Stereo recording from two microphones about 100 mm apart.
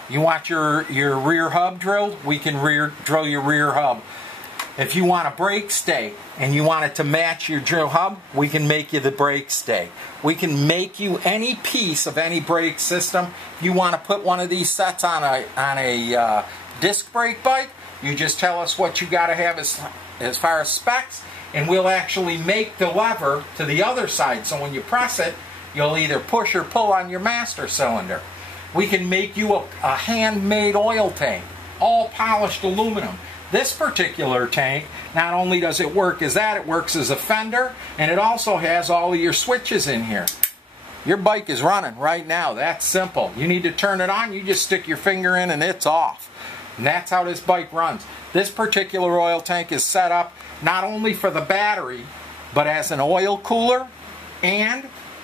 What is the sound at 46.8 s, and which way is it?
Speech, 20° right (ahead or behind).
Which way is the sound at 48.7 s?
50° right (ahead or behind).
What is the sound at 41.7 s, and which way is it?
Speech, 15° right (ahead or behind).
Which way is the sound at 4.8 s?
25° right (ahead or behind).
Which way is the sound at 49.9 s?
20° right (ahead or behind).